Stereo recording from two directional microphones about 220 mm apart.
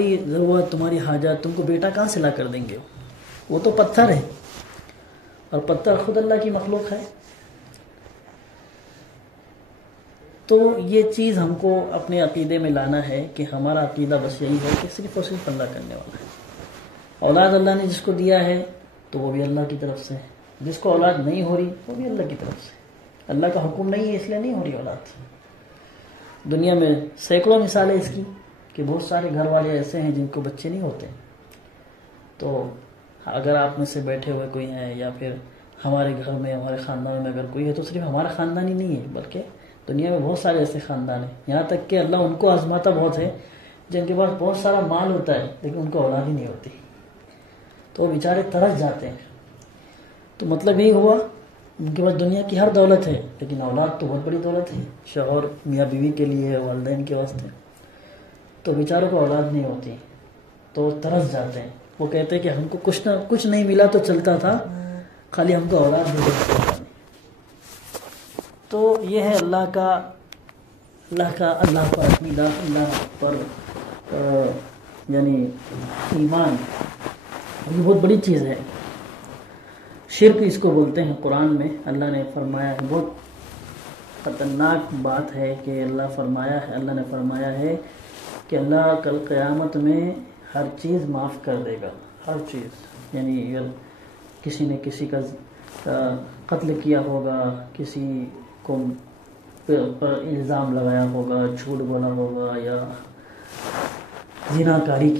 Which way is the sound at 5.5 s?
45° left (ahead or behind).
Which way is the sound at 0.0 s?
45° left (ahead or behind).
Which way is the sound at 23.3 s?
40° left (ahead or behind).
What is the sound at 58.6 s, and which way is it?
Speech, 45° left (ahead or behind).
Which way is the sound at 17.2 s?
45° left (ahead or behind).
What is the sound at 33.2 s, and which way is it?
Speech, 45° left (ahead or behind).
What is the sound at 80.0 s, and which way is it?
Speech, 50° right (ahead or behind).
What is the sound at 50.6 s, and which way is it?
Speech, 40° left (ahead or behind).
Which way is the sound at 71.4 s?
30° right (ahead or behind).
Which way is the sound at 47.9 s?
45° left (ahead or behind).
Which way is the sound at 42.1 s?
45° left (ahead or behind).